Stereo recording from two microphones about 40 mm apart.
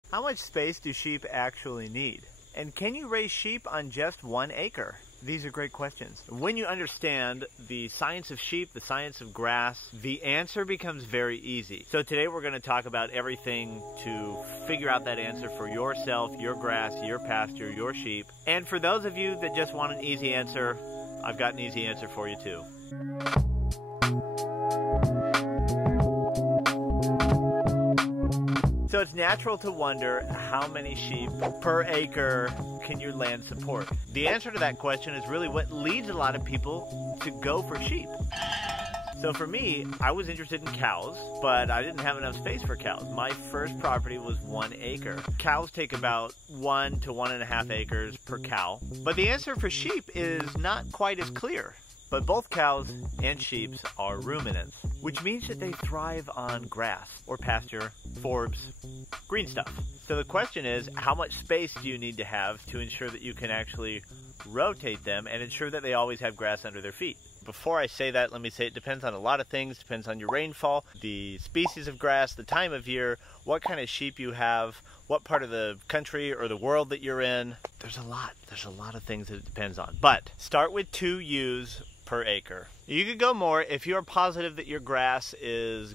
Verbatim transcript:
How much space do sheep actually need? And can you raise sheep on just one acre? These are great questions. When you understand the science of sheep, the science of grass, the answer becomes very easy. So today we're going to talk about everything to figure out that answer for yourself, your grass, your pasture, your sheep. And for those of you that just want an easy answer, I've got an easy answer for you too. So it's natural to wonder how many sheep per acre can your land support? The answer to that question is really what leads a lot of people to go for sheep. So for me, I was interested in cows, but I didn't have enough space for cows. My first property was one acre. Cows take about one to one and a half acres per cow. But the answer for sheep is not quite as clear. But both cows and sheep are ruminants, which means that they thrive on grass or pasture, forbs, green stuff. So the question is, how much space do you need to have to ensure that you can actually rotate them and ensure that they always have grass under their feet? Before I say that, let me say it depends on a lot of things. It depends on your rainfall, the species of grass, the time of year, what kind of sheep you have, what part of the country or the world that you're in. There's a lot. There's a lot of things that it depends on. But start with two ewes per acre. You could go more if you're positive that your grass is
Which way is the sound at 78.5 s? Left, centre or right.
Left.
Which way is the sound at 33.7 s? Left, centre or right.
Centre.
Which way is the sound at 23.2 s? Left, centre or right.
Centre.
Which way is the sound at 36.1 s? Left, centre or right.
Left.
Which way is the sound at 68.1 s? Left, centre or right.
Centre.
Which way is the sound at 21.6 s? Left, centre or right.
Left.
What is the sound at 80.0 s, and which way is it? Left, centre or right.
Speech, centre.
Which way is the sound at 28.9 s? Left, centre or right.
Left.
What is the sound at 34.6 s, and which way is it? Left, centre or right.
Speech, centre.